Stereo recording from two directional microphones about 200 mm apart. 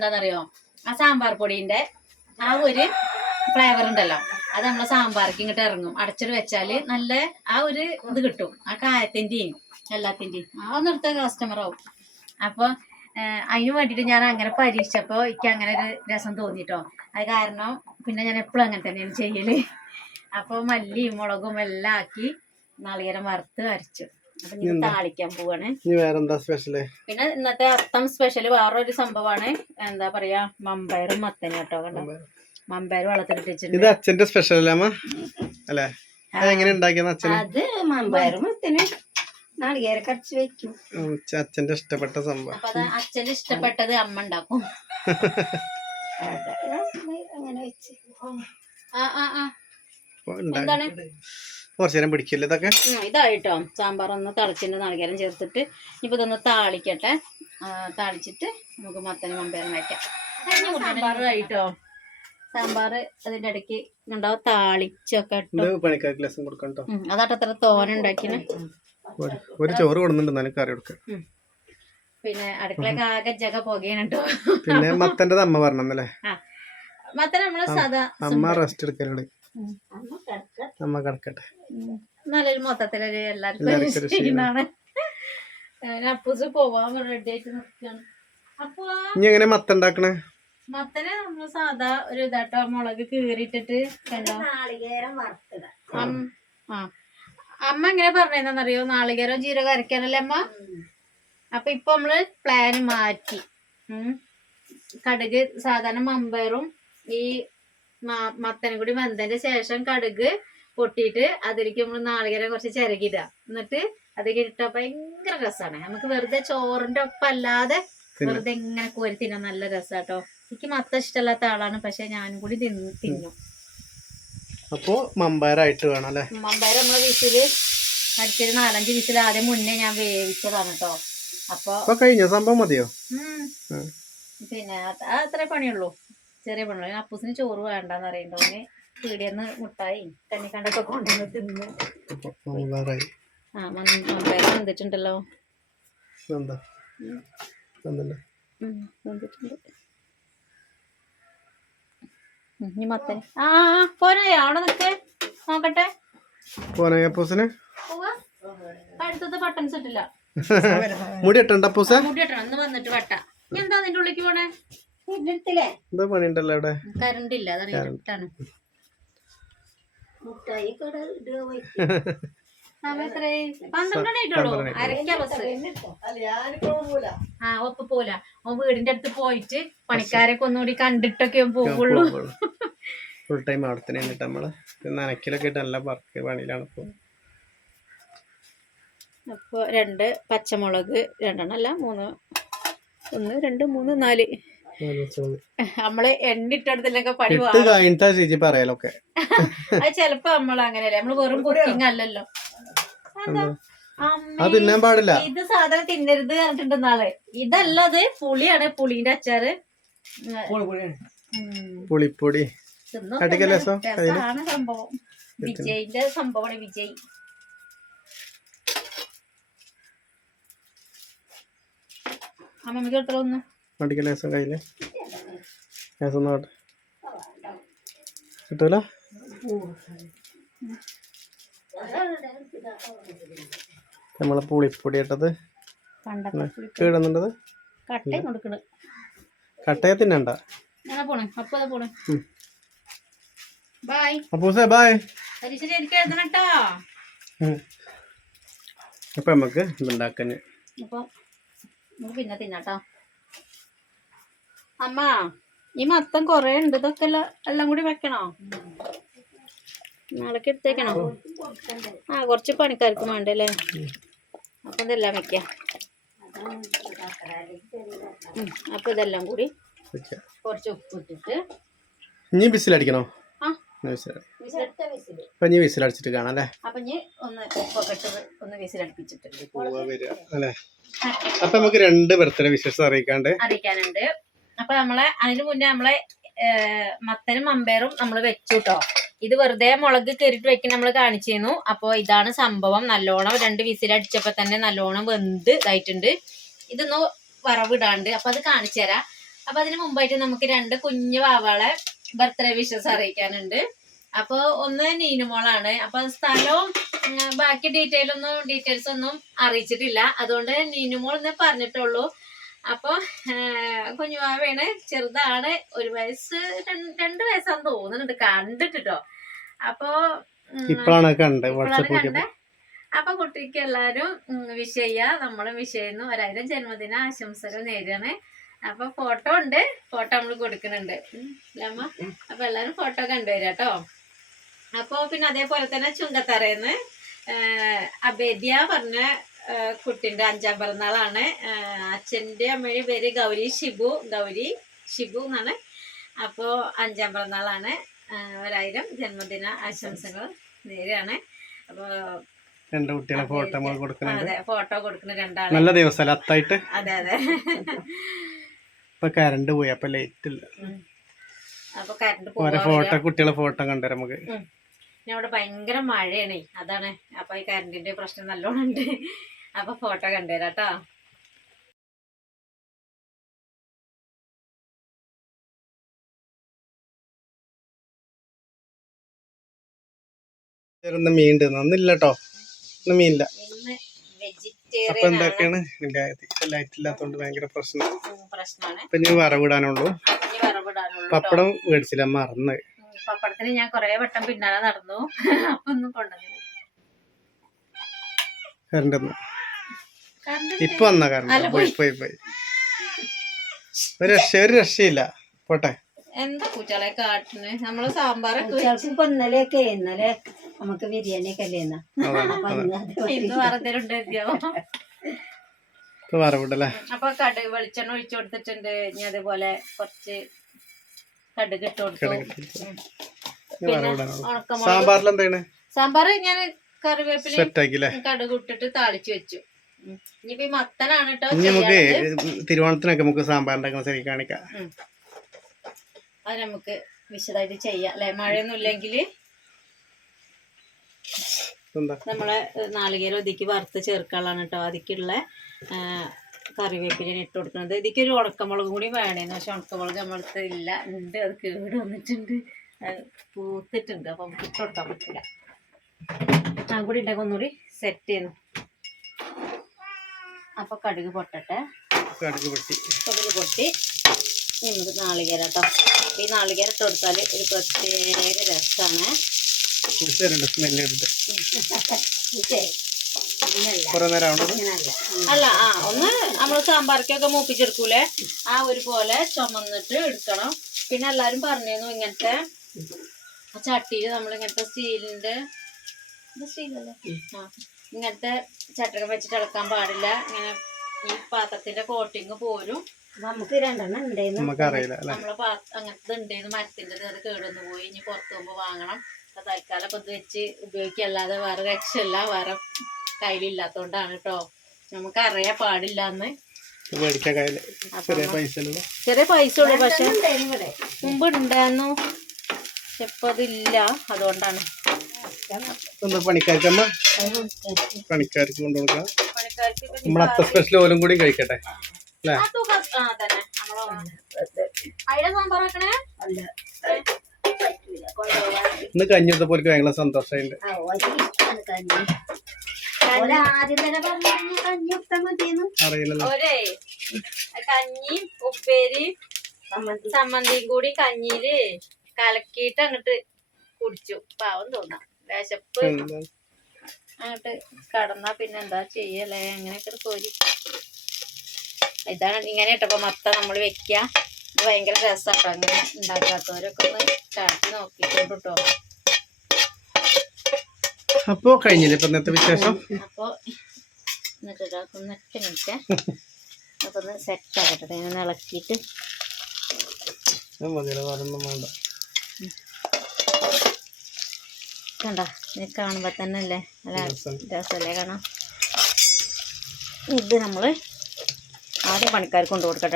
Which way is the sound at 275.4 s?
20° left (ahead or behind).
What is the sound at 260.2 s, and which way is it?
Speech, 45° left (ahead or behind).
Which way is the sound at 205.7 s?
5° left (ahead or behind).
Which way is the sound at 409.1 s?
15° left (ahead or behind).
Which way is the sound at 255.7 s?
25° left (ahead or behind).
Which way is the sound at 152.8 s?
15° left (ahead or behind).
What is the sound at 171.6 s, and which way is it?
Speech, 10° left (ahead or behind).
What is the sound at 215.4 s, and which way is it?
Speech, centre (ahead or behind).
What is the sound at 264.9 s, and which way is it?
Speech, 45° left (ahead or behind).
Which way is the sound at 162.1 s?
55° right (ahead or behind).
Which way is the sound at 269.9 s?
20° left (ahead or behind).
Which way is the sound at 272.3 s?
20° left (ahead or behind).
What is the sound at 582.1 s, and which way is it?
Speech, 10° left (ahead or behind).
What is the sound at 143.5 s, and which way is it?
Speech, 50° left (ahead or behind).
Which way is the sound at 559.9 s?
5° right (ahead or behind).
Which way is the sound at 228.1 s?
20° left (ahead or behind).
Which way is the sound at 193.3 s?
35° left (ahead or behind).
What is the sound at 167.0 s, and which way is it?
A woman's voice, 20° right (ahead or behind).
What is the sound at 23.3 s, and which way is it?
A woman's voice, 10° left (ahead or behind).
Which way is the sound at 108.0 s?
Centre (ahead or behind).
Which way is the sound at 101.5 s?
5° right (ahead or behind).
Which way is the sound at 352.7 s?
10° left (ahead or behind).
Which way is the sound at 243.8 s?
40° left (ahead or behind).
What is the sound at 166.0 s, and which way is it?
Speech, 20° left (ahead or behind).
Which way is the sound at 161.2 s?
20° left (ahead or behind).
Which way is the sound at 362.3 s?
5° left (ahead or behind).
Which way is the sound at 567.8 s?
20° left (ahead or behind).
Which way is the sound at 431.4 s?
5° right (ahead or behind).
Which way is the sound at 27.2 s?
25° left (ahead or behind).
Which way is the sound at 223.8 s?
15° left (ahead or behind).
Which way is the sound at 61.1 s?
10° right (ahead or behind).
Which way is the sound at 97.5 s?
5° right (ahead or behind).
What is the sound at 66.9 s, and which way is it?
A woman's voice, 30° left (ahead or behind).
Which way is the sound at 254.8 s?
15° left (ahead or behind).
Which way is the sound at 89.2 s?
10° left (ahead or behind).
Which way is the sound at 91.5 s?
5° right (ahead or behind).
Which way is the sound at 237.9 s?
5° right (ahead or behind).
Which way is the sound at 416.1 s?
5° left (ahead or behind).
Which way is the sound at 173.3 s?
10° right (ahead or behind).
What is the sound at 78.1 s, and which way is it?
Speech, 15° left (ahead or behind).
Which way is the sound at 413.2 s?
5° right (ahead or behind).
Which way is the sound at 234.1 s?
20° left (ahead or behind).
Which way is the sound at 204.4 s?
20° left (ahead or behind).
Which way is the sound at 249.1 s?
10° left (ahead or behind).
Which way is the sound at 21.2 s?
Centre (ahead or behind).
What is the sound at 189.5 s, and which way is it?
Speech, 40° left (ahead or behind).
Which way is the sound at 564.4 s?
5° right (ahead or behind).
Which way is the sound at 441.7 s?
Centre (ahead or behind).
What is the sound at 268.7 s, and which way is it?
Speech, 30° left (ahead or behind).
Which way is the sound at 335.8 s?
10° right (ahead or behind).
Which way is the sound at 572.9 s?
35° right (ahead or behind).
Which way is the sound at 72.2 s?
10° right (ahead or behind).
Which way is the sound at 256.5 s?
15° left (ahead or behind).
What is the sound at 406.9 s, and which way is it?
A woman's voice, centre (ahead or behind).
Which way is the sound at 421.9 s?
5° left (ahead or behind).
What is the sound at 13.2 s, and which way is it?
Speech, 5° right (ahead or behind).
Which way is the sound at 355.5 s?
10° left (ahead or behind).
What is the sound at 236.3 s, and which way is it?
Speech, 15° left (ahead or behind).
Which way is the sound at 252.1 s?
10° left (ahead or behind).